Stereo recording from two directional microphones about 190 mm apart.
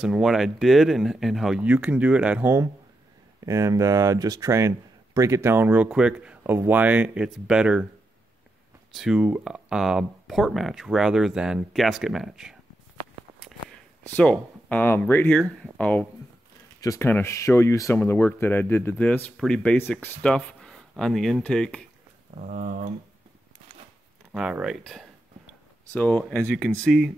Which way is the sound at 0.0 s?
Centre (ahead or behind).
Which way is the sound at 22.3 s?
40° right (ahead or behind).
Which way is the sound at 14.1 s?
5° left (ahead or behind).